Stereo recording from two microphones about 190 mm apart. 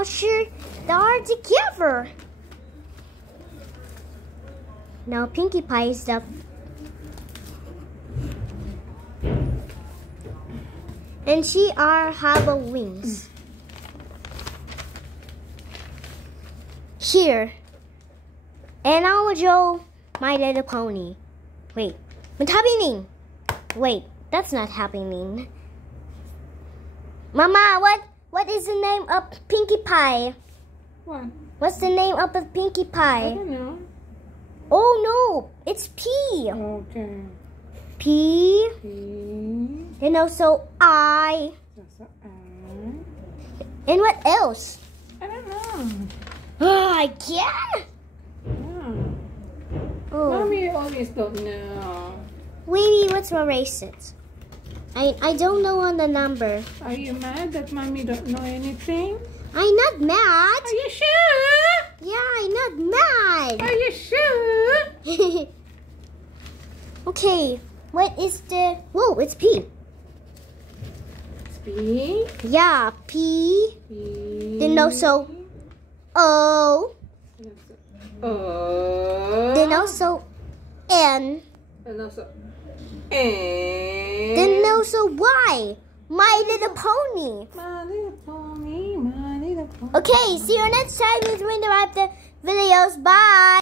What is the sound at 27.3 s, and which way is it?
A woman's voice, 10° right (ahead or behind).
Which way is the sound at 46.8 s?
30° right (ahead or behind).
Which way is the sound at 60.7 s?
5° right (ahead or behind).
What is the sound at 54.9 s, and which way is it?
A woman's voice, 20° right (ahead or behind).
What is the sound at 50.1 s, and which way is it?
A woman's voice, 15° right (ahead or behind).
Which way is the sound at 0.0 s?
15° right (ahead or behind).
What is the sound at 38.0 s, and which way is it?
A woman's voice, 10° right (ahead or behind).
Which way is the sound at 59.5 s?
20° right (ahead or behind).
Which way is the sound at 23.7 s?
10° right (ahead or behind).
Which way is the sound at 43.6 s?
10° right (ahead or behind).